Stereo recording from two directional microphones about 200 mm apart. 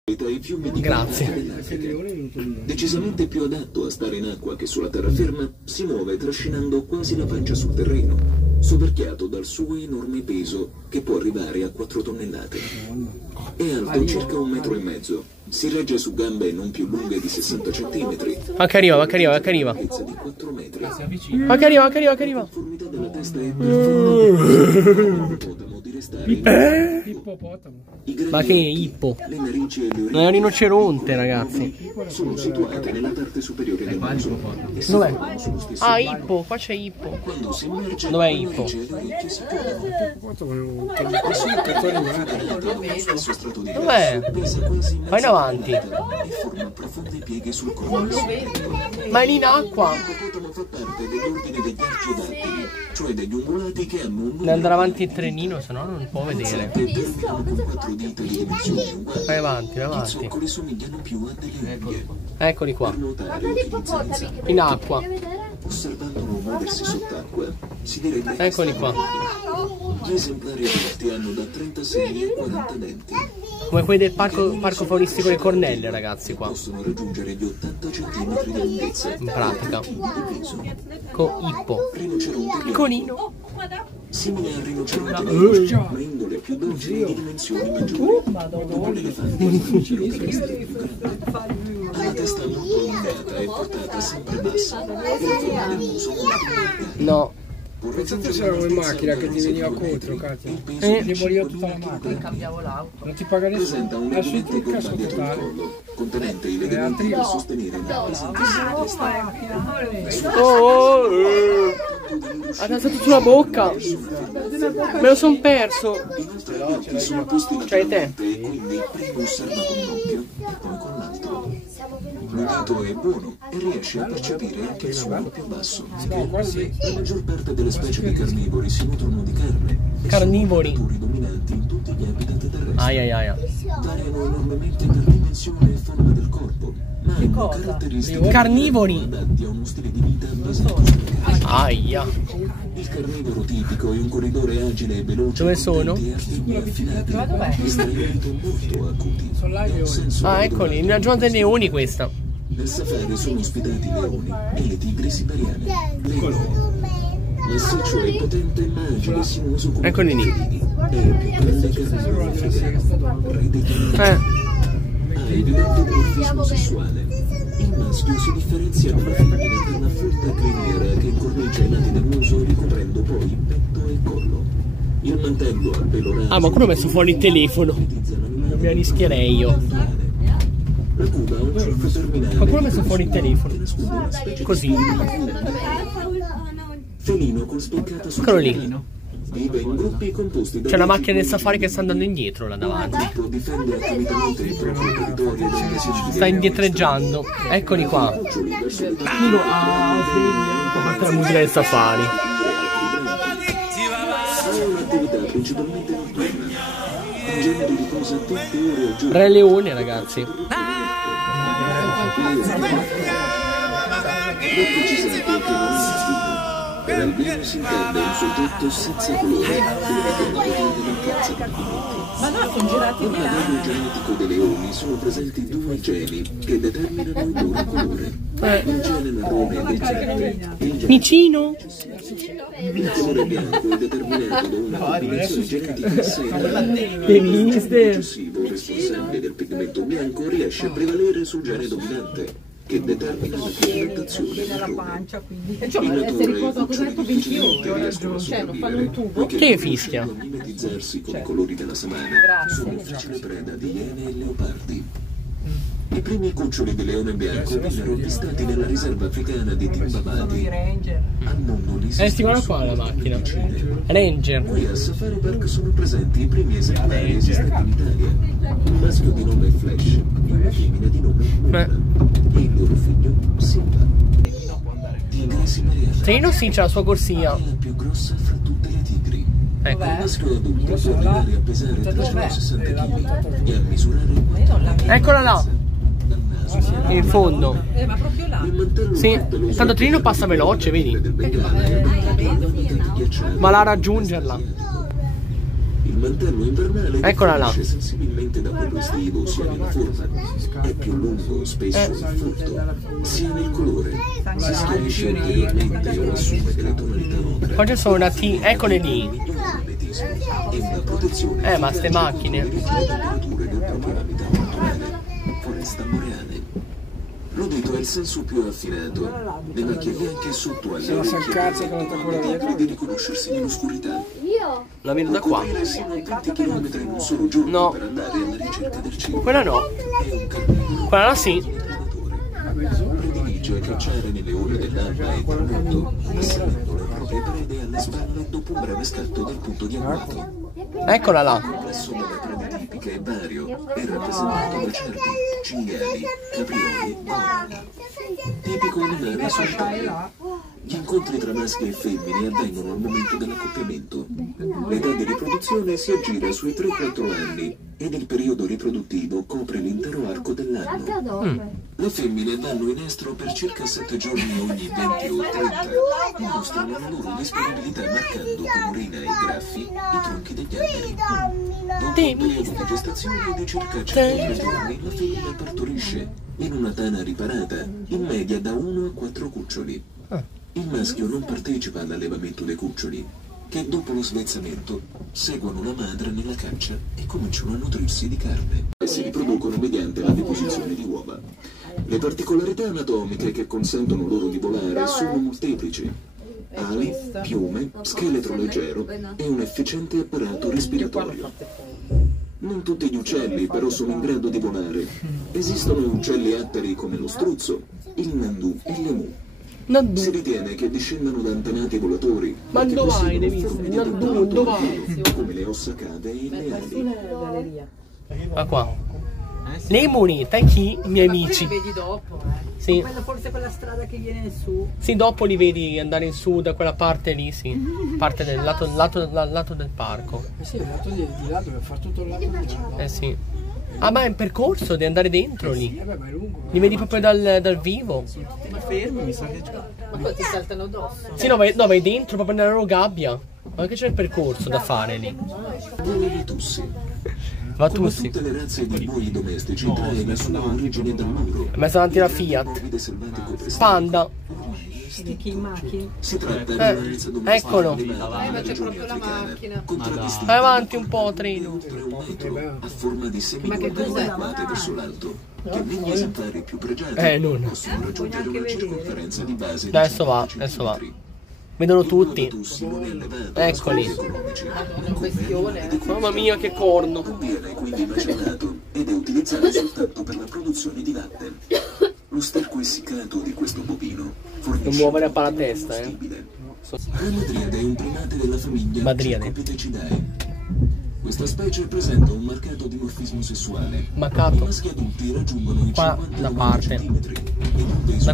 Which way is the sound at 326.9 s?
Centre (ahead or behind).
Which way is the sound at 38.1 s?
5° left (ahead or behind).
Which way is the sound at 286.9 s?
15° right (ahead or behind).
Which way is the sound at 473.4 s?
15° left (ahead or behind).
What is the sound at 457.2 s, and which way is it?
Speech, 10° left (ahead or behind).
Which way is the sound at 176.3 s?
30° right (ahead or behind).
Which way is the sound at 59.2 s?
15° left (ahead or behind).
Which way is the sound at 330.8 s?
Centre (ahead or behind).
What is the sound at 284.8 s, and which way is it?
Speech, 15° right (ahead or behind).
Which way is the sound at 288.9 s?
15° right (ahead or behind).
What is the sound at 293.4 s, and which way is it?
Speech, 10° right (ahead or behind).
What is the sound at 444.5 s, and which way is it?
Speech, 10° left (ahead or behind).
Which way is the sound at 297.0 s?
15° right (ahead or behind).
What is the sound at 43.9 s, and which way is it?
Speech, 5° left (ahead or behind).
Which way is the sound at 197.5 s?
15° right (ahead or behind).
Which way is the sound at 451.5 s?
10° left (ahead or behind).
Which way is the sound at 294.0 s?
10° left (ahead or behind).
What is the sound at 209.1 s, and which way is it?
Speech, centre (ahead or behind).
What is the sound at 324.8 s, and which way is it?
Speech, 10° left (ahead or behind).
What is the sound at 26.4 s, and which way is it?
Speech, 10° right (ahead or behind).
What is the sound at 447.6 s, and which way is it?
Speech, 5° right (ahead or behind).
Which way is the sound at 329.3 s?
10° right (ahead or behind).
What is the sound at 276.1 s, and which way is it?
Speech, 15° left (ahead or behind).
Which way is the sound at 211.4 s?
Centre (ahead or behind).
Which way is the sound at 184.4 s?
10° right (ahead or behind).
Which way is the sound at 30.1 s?
25° right (ahead or behind).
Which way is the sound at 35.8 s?
5° left (ahead or behind).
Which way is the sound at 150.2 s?
15° left (ahead or behind).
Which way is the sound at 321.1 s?
40° left (ahead or behind).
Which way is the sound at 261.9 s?
30° right (ahead or behind).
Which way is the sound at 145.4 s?
20° right (ahead or behind).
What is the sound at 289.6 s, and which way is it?
Speech, centre (ahead or behind).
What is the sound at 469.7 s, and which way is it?
Speech, 5° left (ahead or behind).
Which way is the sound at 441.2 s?
30° left (ahead or behind).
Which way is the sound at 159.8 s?
10° right (ahead or behind).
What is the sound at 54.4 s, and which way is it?
Speech, 10° left (ahead or behind).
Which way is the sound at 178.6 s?
10° left (ahead or behind).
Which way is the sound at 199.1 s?
Centre (ahead or behind).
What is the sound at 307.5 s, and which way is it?
Speech, 10° left (ahead or behind).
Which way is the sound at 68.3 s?
25° left (ahead or behind).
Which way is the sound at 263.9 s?
25° right (ahead or behind).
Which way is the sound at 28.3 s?
15° right (ahead or behind).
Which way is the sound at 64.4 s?
20° left (ahead or behind).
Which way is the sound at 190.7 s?
10° left (ahead or behind).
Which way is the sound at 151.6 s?
5° right (ahead or behind).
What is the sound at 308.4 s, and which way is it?
Speech, 5° left (ahead or behind).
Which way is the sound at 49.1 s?
15° left (ahead or behind).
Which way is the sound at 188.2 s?
10° right (ahead or behind).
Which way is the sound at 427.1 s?
10° left (ahead or behind).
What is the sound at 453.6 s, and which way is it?
Speech, 10° left (ahead or behind).